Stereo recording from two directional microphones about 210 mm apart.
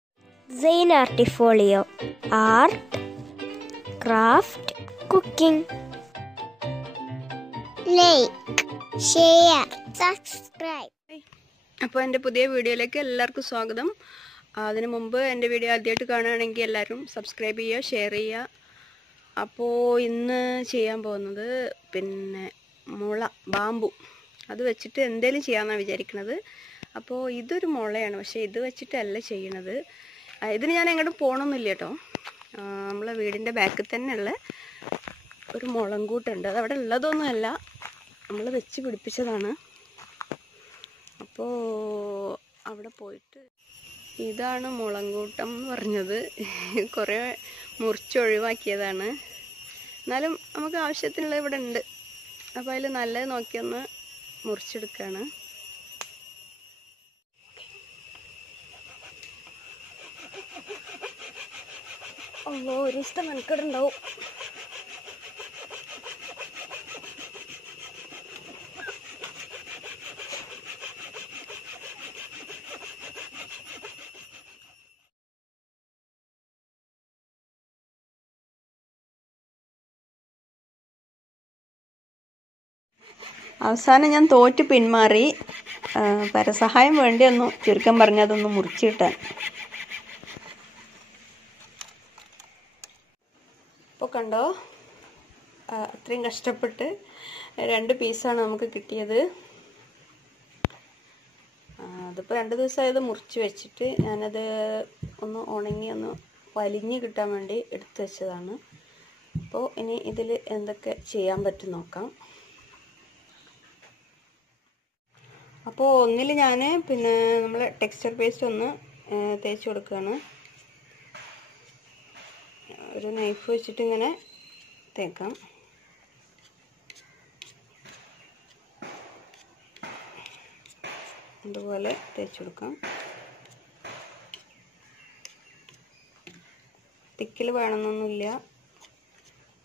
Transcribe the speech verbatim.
Zain Artifolio. Art, craft, cooking. Like, share, subscribe. അപ്പോൾ എൻ്റെ പുതിയ വീഡിയോയിലേക്ക് എല്ലാവർക്കും സ്വാഗതം. അതിനു മുമ്പ് എൻ്റെ വീഡിയോ ആദ്യമായിട്ട് കാണുകയാണെങ്കിൽ എല്ലാവരും സബ്സ്ക്രൈബ് ചെയ്യുക, ഷെയർ ചെയ്യുക. അപ്പോൾ ഇന്ന് ചെയ്യാൻ പോകുന്നത് പിന്നെ മുള ബാമ്പു അത് വെച്ചിട്ട് എന്തെങ്കിലും ചെയ്യാമെന്നാണ് വിചാരിക്കുന്നത്. അപ്പോൾ ഇതൊരു മുളയാണ്, പക്ഷേ ഇത് വെച്ചിട്ടല്ല ചെയ്യണത്. ഇതിന് ഞാൻ എങ്ങോട്ടും പോകണമെന്നില്ല കേട്ടോ. നമ്മളെ വീടിൻ്റെ ബാക്കിൽ തന്നെയുള്ള ഒരു മുളങ്കൂട്ടുണ്ട്. അതവിടെ ഉള്ളതൊന്നുമല്ല, നമ്മൾ വെച്ച് പിടിപ്പിച്ചതാണ്. അപ്പോൾ അവിടെ പോയിട്ട് ഇതാണ് മുളങ്കൂട്ടം എന്ന് പറഞ്ഞത്. കുറേ മുറിച്ചൊഴിവാക്കിയതാണ്, എന്നാലും നമുക്ക് ആവശ്യത്തിനുള്ള ഇവിടെ ഉണ്ട്. അപ്പോൾ അതിൽ നല്ലത് നോക്കിയൊന്ന് മുറിച്ചെടുക്കുകയാണ്. ഓ ഒരു ദിവസത്തെ മെനക്കെടുണ്ടാവും. അവസാനം ഞാൻ തോറ്റ് പിന്മാറി. പരസഹായം വേണ്ടിയൊന്നു ചുരുക്കം പറഞ്ഞതൊന്ന് മുറിച്ചിട്ടാൻ. ഇപ്പോൾ കണ്ടോ, അത്രയും കഷ്ടപ്പെട്ട് രണ്ട് പീസാണ് നമുക്ക് കിട്ടിയത്. അതിപ്പോൾ രണ്ട് ദിവസമായത് മുറിച്ച് വെച്ചിട്ട് ഞാനത് ഒന്ന് ഉണങ്ങി ഒന്ന് വലിഞ്ഞ് കിട്ടാൻ വേണ്ടി എടുത്തു വെച്ചതാണ്. അപ്പോൾ ഇനി ഇതിൽ എന്തൊക്കെ ചെയ്യാൻ പറ്റും നോക്കാം. അപ്പോൾ ഒന്നിൽ ഞാൻ പിന്നെ നമ്മൾ ടെക്സ്ചർ പേസ്റ്റ് ഒന്ന് തേച്ച് കൊടുക്കുകയാണ്. ഒരു നൈഫ് വെച്ചിട്ട് ഇങ്ങനെ തേക്കാം. അതുപോലെ തേച്ച് കൊടുക്കാം. തിക്കിൽ വേണമെന്നൊന്നുമില്ല.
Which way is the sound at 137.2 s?
40° left (ahead or behind).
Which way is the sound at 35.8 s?
5° left (ahead or behind).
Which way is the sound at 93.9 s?
25° left (ahead or behind).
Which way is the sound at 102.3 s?
20° left (ahead or behind).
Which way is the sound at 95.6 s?
25° left (ahead or behind).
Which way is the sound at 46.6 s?
Centre (ahead or behind).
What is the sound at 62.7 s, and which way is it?
Speech, 20° left (ahead or behind).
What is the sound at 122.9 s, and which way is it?
Speech, 45° left (ahead or behind).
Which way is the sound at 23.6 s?
Centre (ahead or behind).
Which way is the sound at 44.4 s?
10° right (ahead or behind).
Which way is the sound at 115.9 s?
40° left (ahead or behind).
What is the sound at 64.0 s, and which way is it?
Sawing, 5° right (ahead or behind).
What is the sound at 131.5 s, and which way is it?
Speech, 45° left (ahead or behind).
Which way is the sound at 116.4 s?
40° left (ahead or behind).